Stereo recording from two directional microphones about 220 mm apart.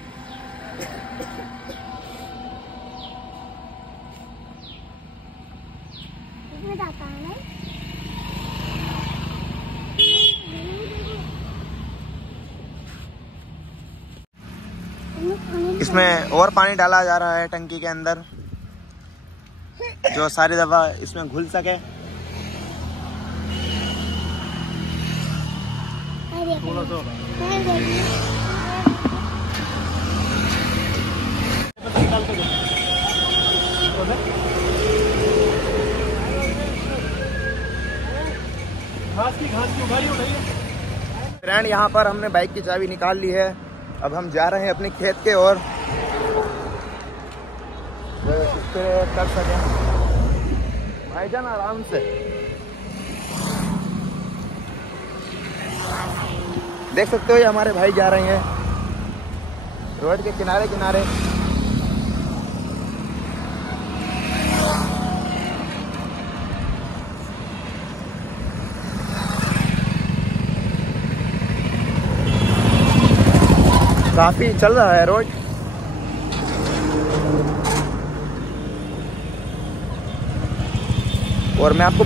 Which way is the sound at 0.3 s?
5° left (ahead or behind).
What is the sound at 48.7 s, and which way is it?
Speech, 10° left (ahead or behind).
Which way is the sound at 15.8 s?
15° left (ahead or behind).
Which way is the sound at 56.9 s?
Centre (ahead or behind).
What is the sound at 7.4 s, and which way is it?
Vehicle, 5° right (ahead or behind).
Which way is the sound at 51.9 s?
5° right (ahead or behind).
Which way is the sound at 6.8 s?
10° right (ahead or behind).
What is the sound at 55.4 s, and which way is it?
Vehicle, 45° left (ahead or behind).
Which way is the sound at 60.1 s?
5° right (ahead or behind).